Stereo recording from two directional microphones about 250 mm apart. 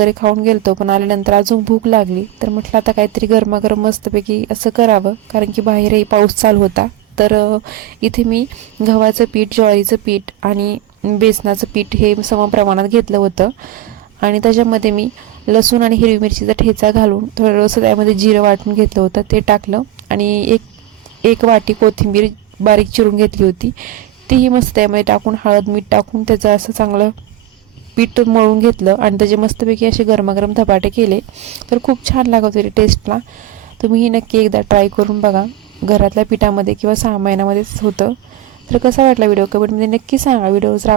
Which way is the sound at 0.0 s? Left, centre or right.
Right.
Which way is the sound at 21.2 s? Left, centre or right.
Right.